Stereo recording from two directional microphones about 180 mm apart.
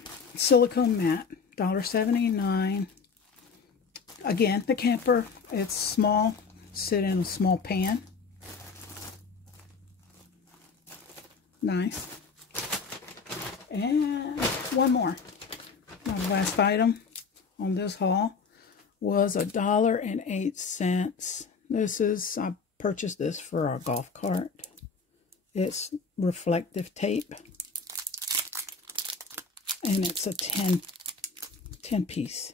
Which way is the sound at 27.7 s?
20° right (ahead or behind).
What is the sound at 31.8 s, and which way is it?
Speech, 35° left (ahead or behind).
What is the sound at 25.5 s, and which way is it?
Speech, 40° left (ahead or behind).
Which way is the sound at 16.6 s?
65° left (ahead or behind).